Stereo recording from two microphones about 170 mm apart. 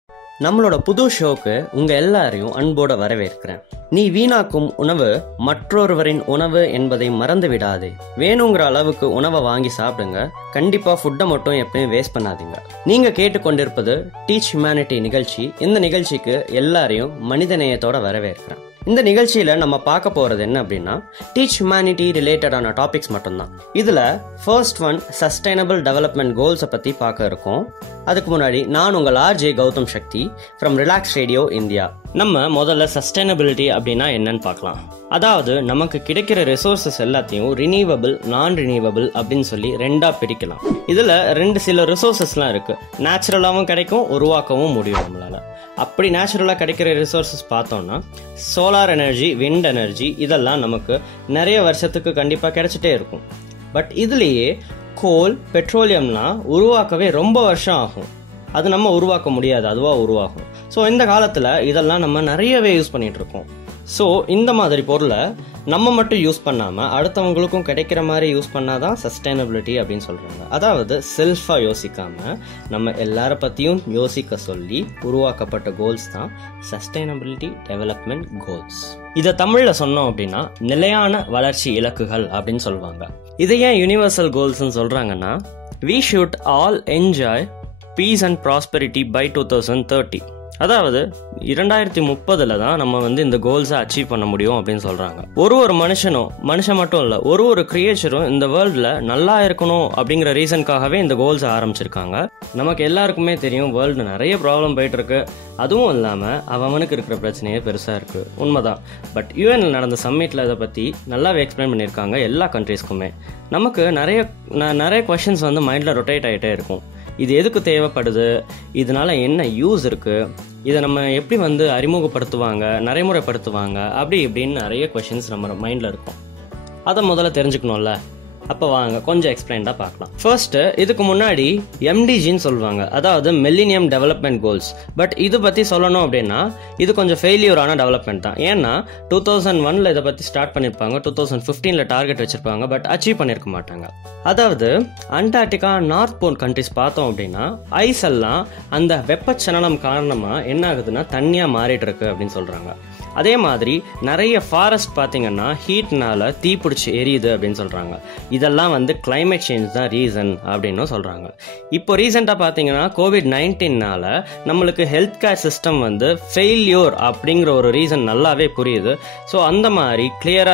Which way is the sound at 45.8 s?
45° left (ahead or behind).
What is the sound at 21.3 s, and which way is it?
Speech, 40° left (ahead or behind).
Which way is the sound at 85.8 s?
65° left (ahead or behind).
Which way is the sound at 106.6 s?
55° left (ahead or behind).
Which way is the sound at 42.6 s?
50° left (ahead or behind).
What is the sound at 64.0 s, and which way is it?
Speech, 40° left (ahead or behind).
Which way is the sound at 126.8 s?
45° left (ahead or behind).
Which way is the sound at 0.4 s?
50° left (ahead or behind).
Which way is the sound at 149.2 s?
55° left (ahead or behind).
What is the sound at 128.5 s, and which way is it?
Speech, 50° left (ahead or behind).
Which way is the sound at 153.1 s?
60° left (ahead or behind).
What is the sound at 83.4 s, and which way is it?
Speech, 50° left (ahead or behind).